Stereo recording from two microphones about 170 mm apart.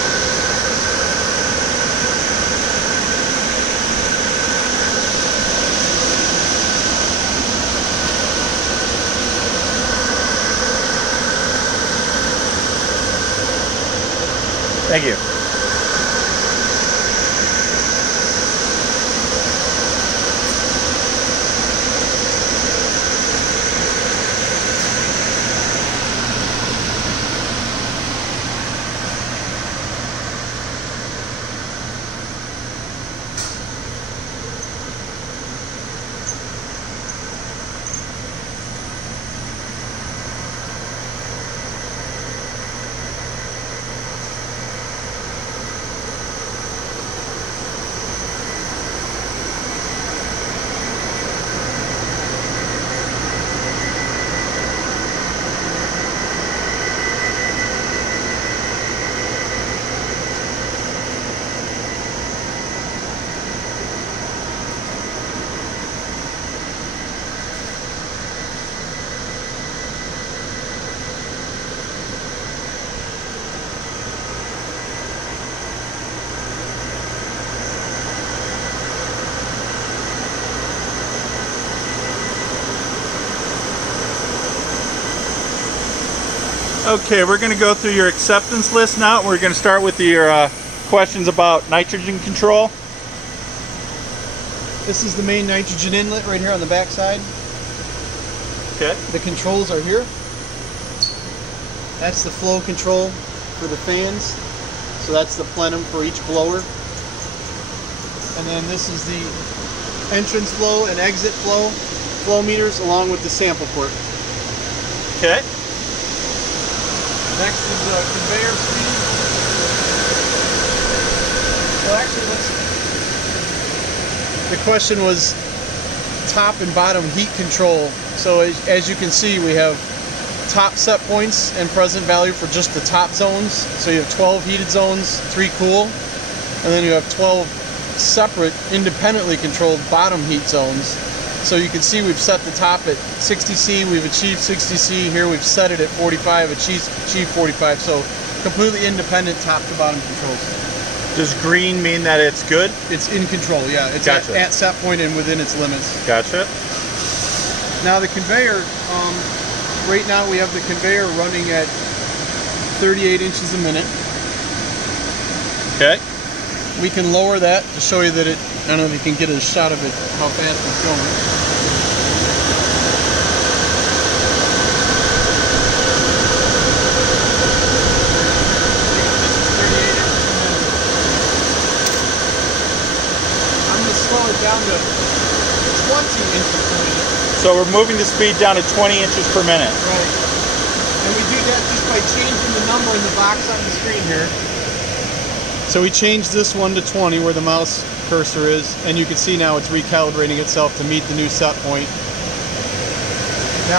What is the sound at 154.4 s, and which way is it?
Speech, 75° right (ahead or behind).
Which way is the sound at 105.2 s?
35° right (ahead or behind).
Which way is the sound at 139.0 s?
90° right.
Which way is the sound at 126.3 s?
80° right.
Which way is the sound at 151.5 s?
5° right (ahead or behind).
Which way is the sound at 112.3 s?
40° right (ahead or behind).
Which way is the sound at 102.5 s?
40° right (ahead or behind).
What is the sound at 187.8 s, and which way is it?
Speech, 5° right (ahead or behind).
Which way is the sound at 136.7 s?
90° right.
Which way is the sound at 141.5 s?
90° right.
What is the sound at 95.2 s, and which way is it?
Speech, 55° right (ahead or behind).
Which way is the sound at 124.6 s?
90° right.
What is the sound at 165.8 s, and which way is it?
Speech, centre (ahead or behind).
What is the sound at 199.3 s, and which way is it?
Speech, 40° right (ahead or behind).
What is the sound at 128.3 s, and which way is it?
Speech, 75° right (ahead or behind).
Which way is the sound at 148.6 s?
90° right.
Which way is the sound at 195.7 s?
40° right (ahead or behind).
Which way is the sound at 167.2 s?
90° right.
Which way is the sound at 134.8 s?
90° right.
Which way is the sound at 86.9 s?
Centre (ahead or behind).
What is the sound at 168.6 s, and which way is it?
Speech, 70° right (ahead or behind).